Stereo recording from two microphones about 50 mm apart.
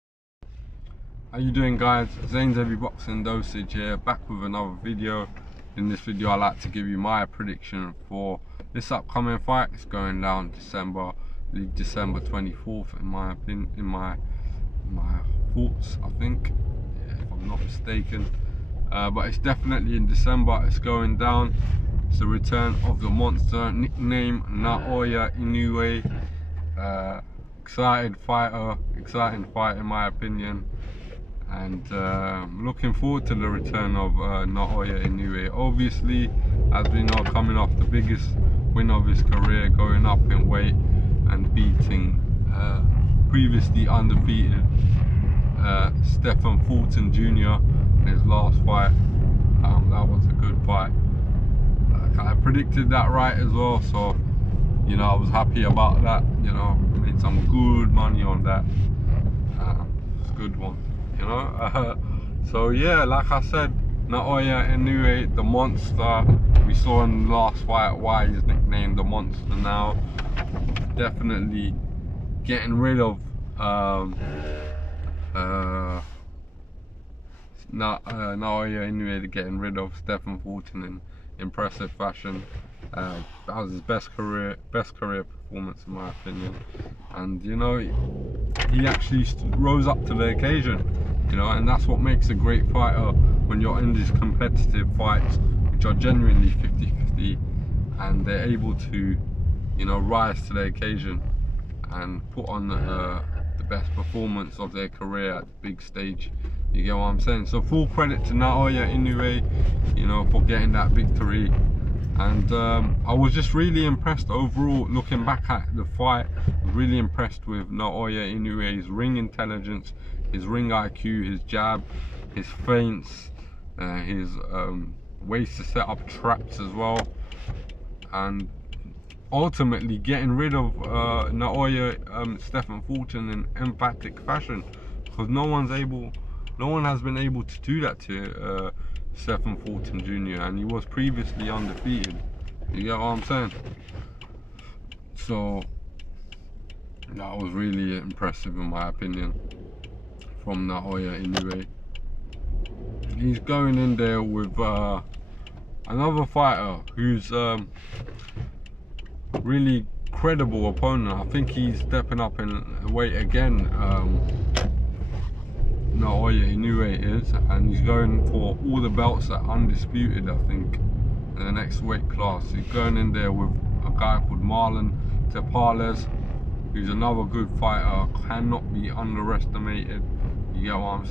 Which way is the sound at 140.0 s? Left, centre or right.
Left.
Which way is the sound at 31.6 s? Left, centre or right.
Left.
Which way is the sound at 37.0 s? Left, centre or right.
Left.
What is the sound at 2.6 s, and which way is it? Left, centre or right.
Speech, left.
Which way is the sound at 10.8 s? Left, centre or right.
Left.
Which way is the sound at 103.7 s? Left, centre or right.
Left.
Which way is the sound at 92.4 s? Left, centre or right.
Left.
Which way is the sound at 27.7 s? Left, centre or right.
Left.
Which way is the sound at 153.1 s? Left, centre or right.
Left.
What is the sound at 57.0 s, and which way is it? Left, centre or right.
Vehicle, left.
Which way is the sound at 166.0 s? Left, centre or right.
Left.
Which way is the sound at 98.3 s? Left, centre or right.
Left.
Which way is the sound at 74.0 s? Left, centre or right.
Left.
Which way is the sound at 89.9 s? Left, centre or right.
Left.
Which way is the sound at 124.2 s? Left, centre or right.
Left.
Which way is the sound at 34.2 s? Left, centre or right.
Left.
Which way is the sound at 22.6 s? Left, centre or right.
Left.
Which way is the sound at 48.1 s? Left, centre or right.
Left.